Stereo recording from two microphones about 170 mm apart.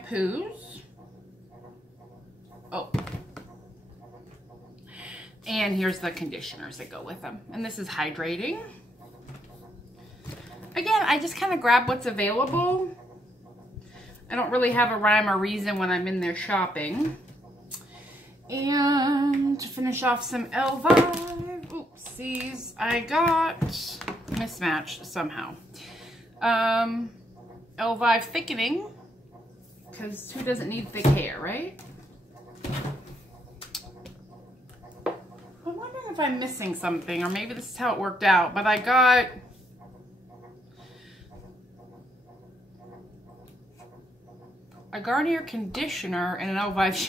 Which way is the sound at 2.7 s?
5° left (ahead or behind).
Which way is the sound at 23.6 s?
Centre (ahead or behind).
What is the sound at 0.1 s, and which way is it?
Speech, 10° right (ahead or behind).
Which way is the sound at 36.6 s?
5° right (ahead or behind).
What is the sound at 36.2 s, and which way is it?
A woman's voice, 25° right (ahead or behind).